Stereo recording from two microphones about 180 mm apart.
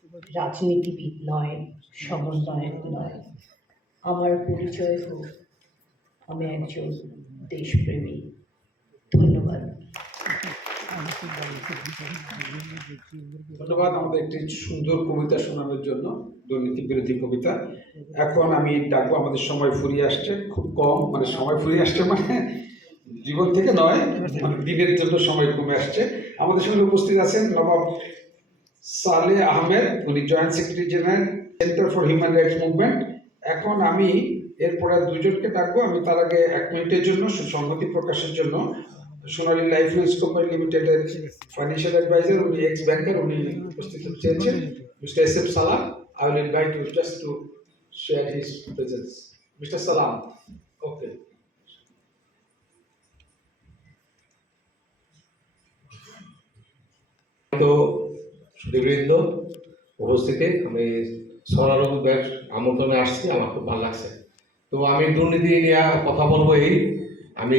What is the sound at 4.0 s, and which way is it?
A man's voice, 55° left (ahead or behind).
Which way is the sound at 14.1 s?
60° left (ahead or behind).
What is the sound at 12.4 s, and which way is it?
Speech, 65° right (ahead or behind).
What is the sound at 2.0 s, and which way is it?
Speech, 5° left (ahead or behind).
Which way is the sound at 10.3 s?
50° right (ahead or behind).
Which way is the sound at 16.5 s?
60° left (ahead or behind).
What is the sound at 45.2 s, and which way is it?
A man's voice, 50° right (ahead or behind).